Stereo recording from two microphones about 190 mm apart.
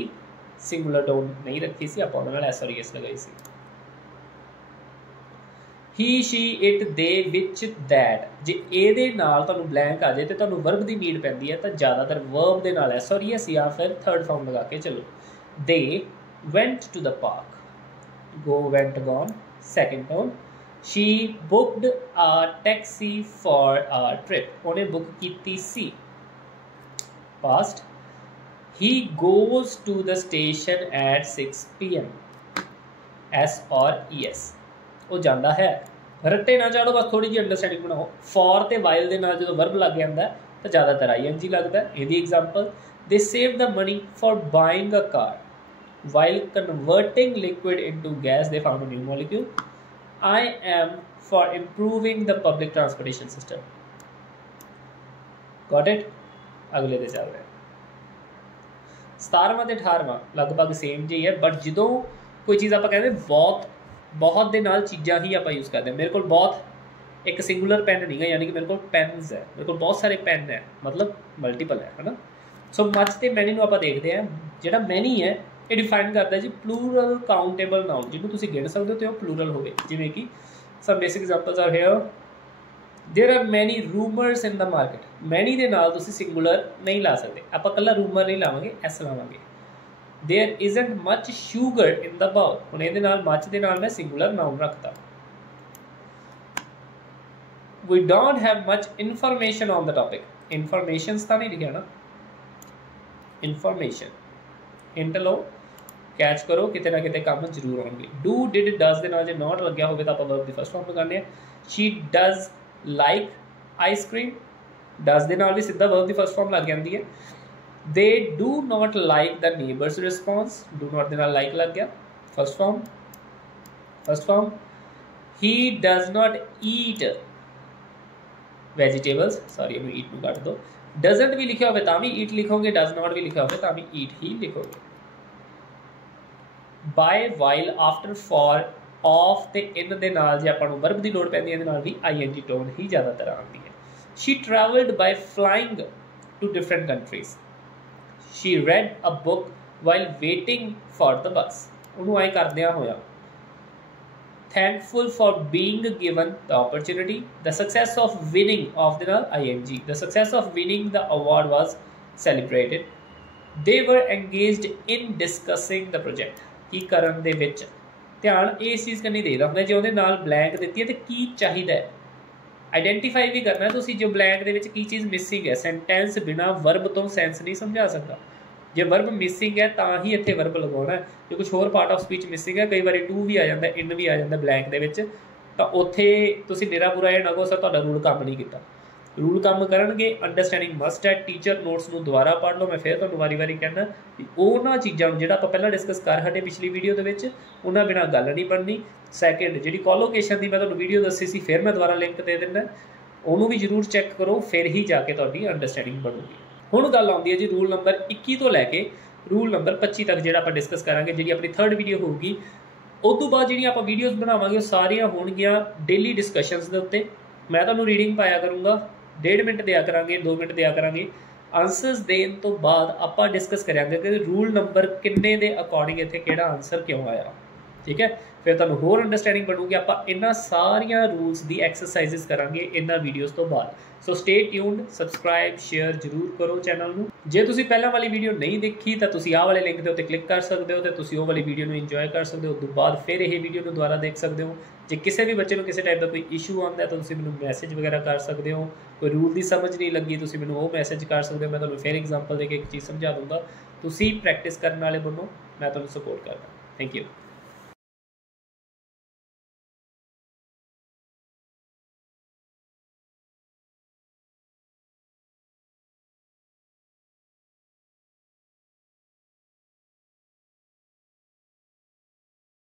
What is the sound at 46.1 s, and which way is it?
Speech, 60° left (ahead or behind).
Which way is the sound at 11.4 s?
65° left (ahead or behind).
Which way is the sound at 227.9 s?
65° left (ahead or behind).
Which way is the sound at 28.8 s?
60° left (ahead or behind).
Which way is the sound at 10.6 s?
65° left (ahead or behind).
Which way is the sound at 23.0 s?
60° left (ahead or behind).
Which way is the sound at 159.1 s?
65° left (ahead or behind).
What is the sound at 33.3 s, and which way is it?
A man's voice, 60° left (ahead or behind).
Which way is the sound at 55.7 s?
60° left (ahead or behind).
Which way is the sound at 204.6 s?
65° left (ahead or behind).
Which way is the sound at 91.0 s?
65° left (ahead or behind).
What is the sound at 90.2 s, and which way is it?
Speech, 65° left (ahead or behind).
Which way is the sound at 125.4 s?
65° left (ahead or behind).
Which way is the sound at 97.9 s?
65° left (ahead or behind).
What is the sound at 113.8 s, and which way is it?
Speech, 65° left (ahead or behind).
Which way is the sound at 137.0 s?
65° left (ahead or behind).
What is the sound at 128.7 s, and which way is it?
Speech, 65° left (ahead or behind).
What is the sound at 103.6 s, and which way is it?
Speech, 60° left (ahead or behind).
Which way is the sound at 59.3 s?
60° left (ahead or behind).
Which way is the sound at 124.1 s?
70° left (ahead or behind).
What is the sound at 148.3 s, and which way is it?
Speech, 65° left (ahead or behind).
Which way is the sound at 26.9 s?
60° left (ahead or behind).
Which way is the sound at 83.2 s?
65° left (ahead or behind).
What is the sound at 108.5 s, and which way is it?
Speech, 65° left (ahead or behind).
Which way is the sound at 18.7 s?
55° left (ahead or behind).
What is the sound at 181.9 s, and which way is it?
Speech, 65° left (ahead or behind).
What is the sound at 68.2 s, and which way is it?
Speech, 65° left (ahead or behind).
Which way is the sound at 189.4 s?
70° left (ahead or behind).